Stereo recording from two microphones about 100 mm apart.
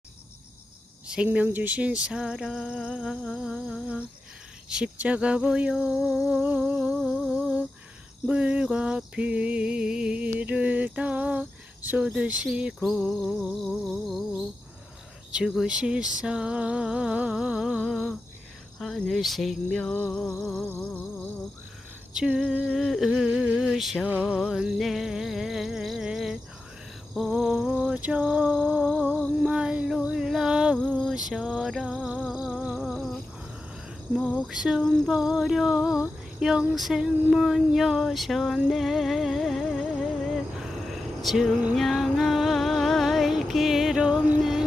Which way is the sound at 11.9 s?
15° right (ahead or behind).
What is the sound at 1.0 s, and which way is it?
Music, 10° right (ahead or behind).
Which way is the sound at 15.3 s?
5° right (ahead or behind).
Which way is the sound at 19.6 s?
10° left (ahead or behind).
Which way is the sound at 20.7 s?
15° left (ahead or behind).